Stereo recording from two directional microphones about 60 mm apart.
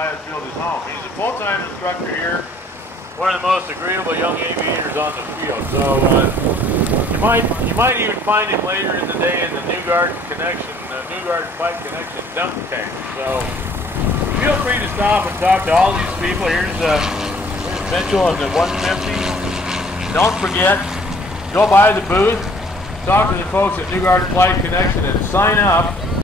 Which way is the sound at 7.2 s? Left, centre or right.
Right.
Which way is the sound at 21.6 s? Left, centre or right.
Left.